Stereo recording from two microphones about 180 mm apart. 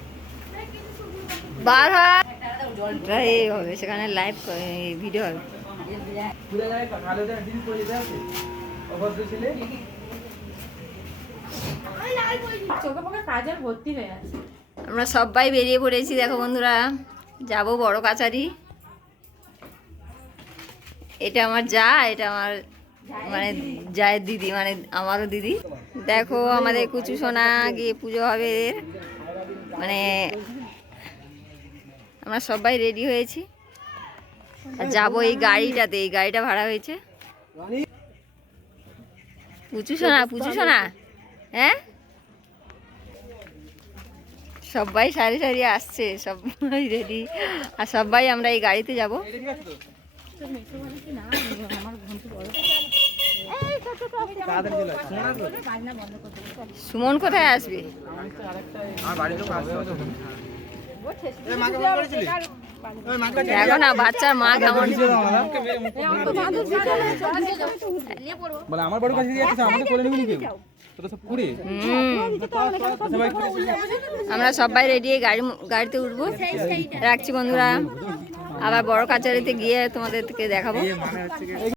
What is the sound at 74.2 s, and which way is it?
Speech, centre (ahead or behind).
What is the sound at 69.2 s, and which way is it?
Speech, 50° right (ahead or behind).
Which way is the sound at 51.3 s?
85° right.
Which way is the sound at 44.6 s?
Centre (ahead or behind).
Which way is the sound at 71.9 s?
5° right (ahead or behind).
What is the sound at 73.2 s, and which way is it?
Speech, 75° right (ahead or behind).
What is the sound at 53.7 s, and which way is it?
Music, 20° right (ahead or behind).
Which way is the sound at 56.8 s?
Centre (ahead or behind).